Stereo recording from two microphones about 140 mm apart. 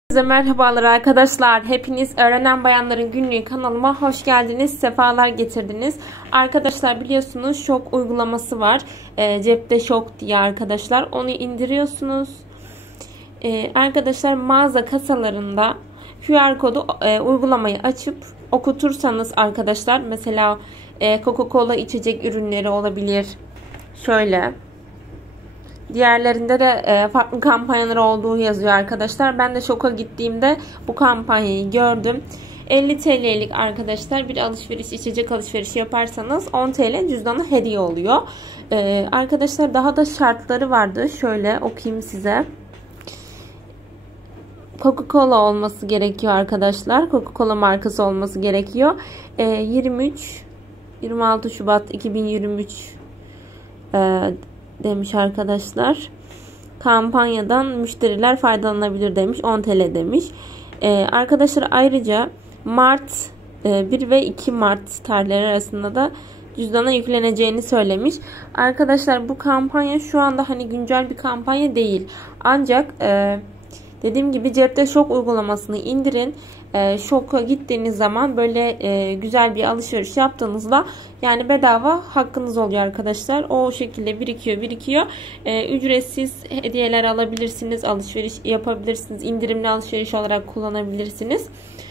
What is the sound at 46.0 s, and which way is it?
A woman's voice, 25° right (ahead or behind).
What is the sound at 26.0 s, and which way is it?
A woman's voice, 20° right (ahead or behind).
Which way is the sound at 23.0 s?
25° right (ahead or behind).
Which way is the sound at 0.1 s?
25° right (ahead or behind).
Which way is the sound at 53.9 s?
25° right (ahead or behind).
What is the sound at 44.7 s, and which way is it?
A woman's voice, 25° right (ahead or behind).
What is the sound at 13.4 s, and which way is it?
A woman's voice, 30° right (ahead or behind).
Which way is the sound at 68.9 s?
15° right (ahead or behind).